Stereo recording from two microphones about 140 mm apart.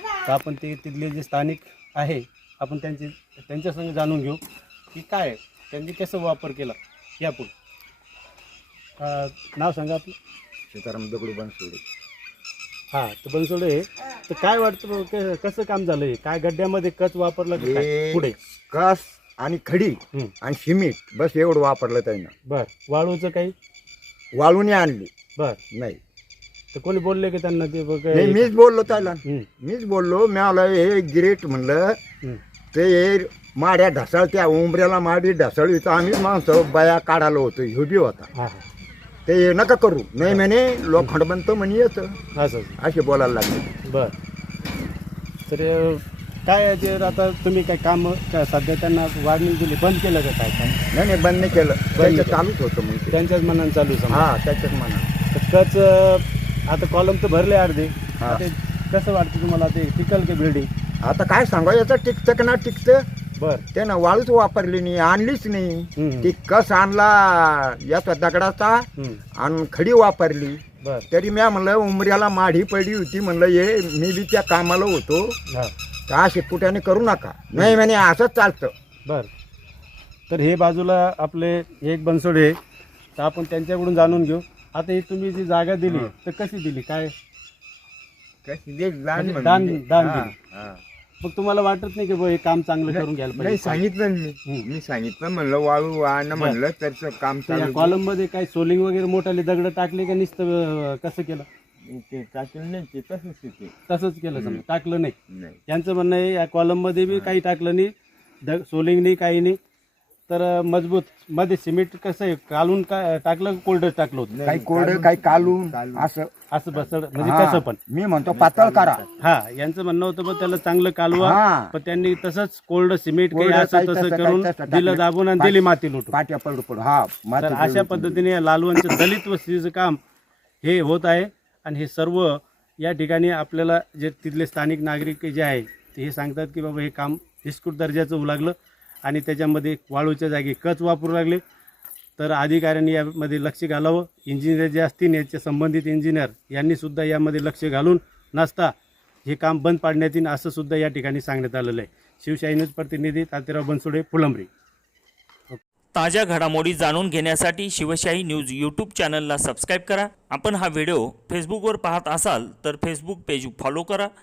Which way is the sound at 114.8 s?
15° right (ahead or behind).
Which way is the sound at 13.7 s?
20° right (ahead or behind).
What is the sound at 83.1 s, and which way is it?
Speech, 10° left (ahead or behind).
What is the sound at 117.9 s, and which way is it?
Speech, 15° right (ahead or behind).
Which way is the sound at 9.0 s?
40° right (ahead or behind).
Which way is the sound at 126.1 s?
25° right (ahead or behind).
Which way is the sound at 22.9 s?
20° right (ahead or behind).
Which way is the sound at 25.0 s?
20° right (ahead or behind).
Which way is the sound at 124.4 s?
15° right (ahead or behind).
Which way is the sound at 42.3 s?
25° right (ahead or behind).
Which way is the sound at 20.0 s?
20° right (ahead or behind).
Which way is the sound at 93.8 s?
10° left (ahead or behind).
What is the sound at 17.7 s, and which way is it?
Speech, 5° right (ahead or behind).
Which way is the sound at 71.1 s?
5° left (ahead or behind).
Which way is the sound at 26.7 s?
20° right (ahead or behind).